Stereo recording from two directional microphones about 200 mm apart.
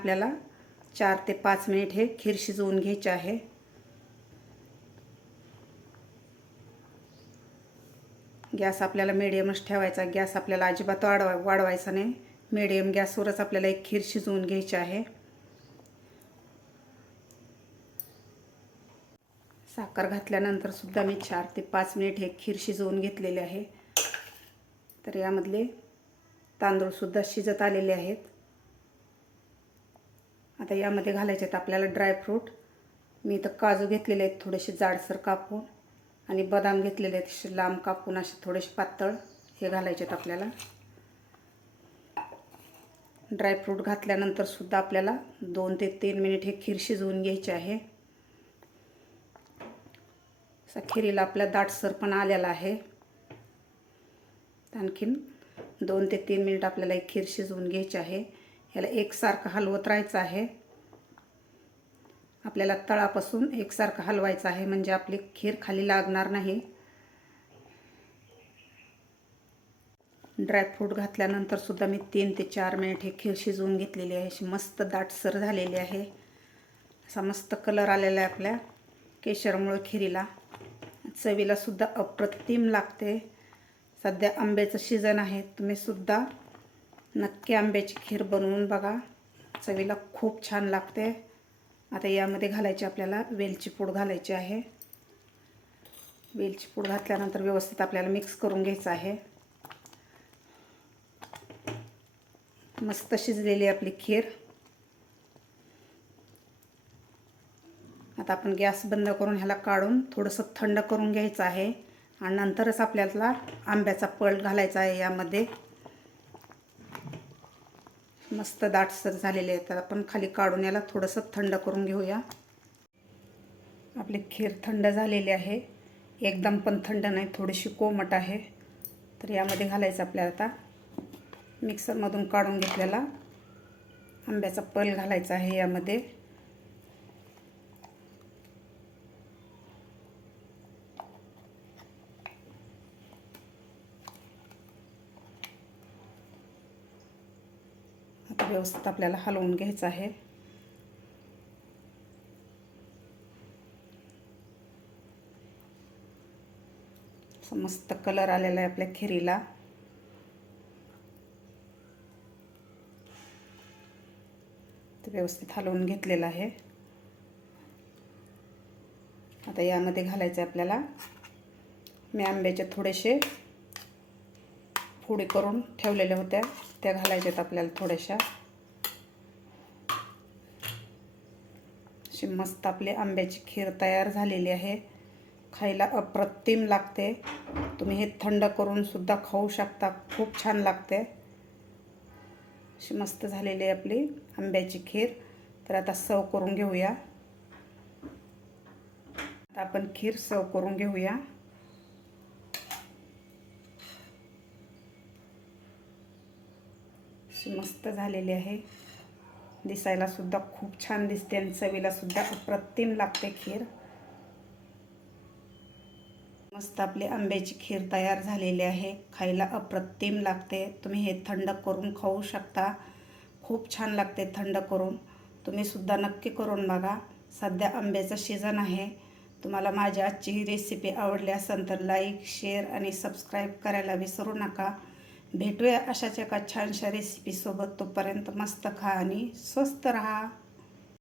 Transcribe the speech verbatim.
आपल्याला चार ते पाच मिनिट हे खीर शिजवून घ्यायचे आहे। गॅस आपल्याला मीडियमच ठेवायचा, गॅस आपल्याला अजिबात वाढवा वाढवायचा नाही। मीडियम गॅसवरच आपल्याला एक खीर शिजवून घ्यायची आहे। साखर घातल्यानंतर सुद्धा मी चार ते पाच मिनिट हे खीर शिजवून घेतलेले आहे। तर यामधले तांदूळ सुद्धा शिजत आलेले आहेत। आता यामध्ये घालायचे आहेत आपल्याला ड्रायफ्रूट। मी इथं काजू घेतलेले आहेत थोडेसे जाडसर कापून, आणि बदाम घेतलेले आहेत लांब कापून असे थोडेसे पातळ, हे घालायचे आहेत आपल्याला। ड्रायफ्रूट घातल्यानंतर सुद्धा आपल्याला दोन ते तीन मिनिट हे खीर शिजवून घ्यायचे आहे। असा खिरीला आपला दाटसरपणा आलेला आहे। आणखीन दोन ते तीन मिनिट आपल्याला एक खीर शिजवून घ्यायची आहे। याला एकसारखं हलवत राहायचं आहे। आपल्याला तळापासून एकसारखं हलवायचं आहे, म्हणजे आपली खीर खाली लागणार नाही। ड्रायफ्रूट घातल्यानंतर सुद्धा मी तीन ते चार मिनिट हे खीर शिजवून घेतलेली आहे। अशी मस्त दाटसर झालेली आहे। असा मस्त कलर आलेला आहे आपल्या केशरमुळे खिरीला। चवीला सुद्धा अप्रतिम लागते। सध्या आंब्याचं सीजन आहे, तुम्ही सुद्धा नक्की आंब्याची खीर बनवून बघा, चवीला खूप छान लागते। आता यामध्ये घालायची आपल्याला वेलची पूड घालायची आहे। वेलची पूड घातल्यानंतर व्यवस्थित आपल्याला मिक्स करून घ्यायचं आहे। मस्त शिजलेली आपली खीर। आता आपण गॅस बंद करून ह्याला काढून थोडंसं थंड करून घ्यायचं आहे, आणि नंतरच आपल्याला आंब्याचा पल्प घालायचा आहे यामध्ये। मस्त दाटसर झालेले आहे, तर आपण खाली काढून याला थोडंसं थंड करून घेऊया। आपली खीर थंड झालेली आहे, एकदम पण थंड नाही, थोडीशी कोमट आहे। तर यामध्ये घालायचं आपल्याला आता मिक्सरमधून काढून घेतलेला आंब्याचा पल्प घालायचा आहे यामध्ये। आता व्यवस्थित आपल्याला हलवून घ्यायचं आहे। मस्त कलर आलेला आहे आपल्या खिरीला। तर व्यवस्थित हलवून घेतलेला आहे। आता यामध्ये घालायचं आपल्याला मी आंब्याचे थोडेसे फोडी करून ठेवलेल्या होत्या, त्या घालायच्यात आपल्याला थोड्याशा। अशी मस्त आपली आंब्याची खीर तयार झालेली आहे। खायला अप्रतिम लागते। तुम्ही हे थंड करून सुद्धा खाऊ शकता, खूप छान लागते। अशी मस्त झालेली आहे आपली आंब्याची खीर। तर आता सर्व करून घेऊया। आता आपण खीर सर्व करून घेऊया। मस्त झालेली आहे, दिसायला सुद्धा खूप छान दिसते, आणि चवीला सुद्धा अप्रतिम लागते खीर। मस्त आपली आंब्याची खीर तयार झालेली आहे, खायला अप्रतिम लागते। तुम्ही हे थंड करून खाऊ शकता, खूप छान लागते थंड करून। तुम्ही सुद्धा नक्की करून बघा। सध्या आंब्याचं सीजन आहे। तुम्हाला माझी आजची ही रेसिपी आवडली असेल तर लाईक, शेअर आणि सबस्क्राईब करायला विसरू नका। भेटूया अशाच एका छानशा रेसिपीसोबत। तोपर्यंत मस्त खा आणि स्वस्त रहा।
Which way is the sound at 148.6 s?
20° left (ahead or behind).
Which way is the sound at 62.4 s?
10° right (ahead or behind).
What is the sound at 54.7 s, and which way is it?
Speech, 5° right (ahead or behind).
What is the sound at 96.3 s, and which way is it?
A woman's voice, 5° left (ahead or behind).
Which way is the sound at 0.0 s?
Centre (ahead or behind).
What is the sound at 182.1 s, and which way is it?
Speech, 15° left (ahead or behind).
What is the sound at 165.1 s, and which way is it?
Speech, 15° left (ahead or behind).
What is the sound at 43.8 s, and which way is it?
Speech, centre (ahead or behind).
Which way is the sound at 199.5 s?
10° left (ahead or behind).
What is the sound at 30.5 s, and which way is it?
Speech, 5° right (ahead or behind).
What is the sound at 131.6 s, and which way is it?
Speech, 10° left (ahead or behind).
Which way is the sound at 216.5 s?
5° right (ahead or behind).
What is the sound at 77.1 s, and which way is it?
Speech, centre (ahead or behind).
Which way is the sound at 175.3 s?
15° left (ahead or behind).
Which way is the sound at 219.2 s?
Centre (ahead or behind).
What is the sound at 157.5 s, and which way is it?
Speech, 15° left (ahead or behind).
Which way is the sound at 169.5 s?
20° left (ahead or behind).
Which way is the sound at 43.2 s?
Centre (ahead or behind).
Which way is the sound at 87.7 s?
Centre (ahead or behind).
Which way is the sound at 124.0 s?
5° left (ahead or behind).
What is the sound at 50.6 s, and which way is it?
Speech, centre (ahead or behind).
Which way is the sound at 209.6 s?
5° left (ahead or behind).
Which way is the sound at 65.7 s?
5° right (ahead or behind).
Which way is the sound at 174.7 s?
10° left (ahead or behind).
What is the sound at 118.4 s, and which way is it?
Speech, centre (ahead or behind).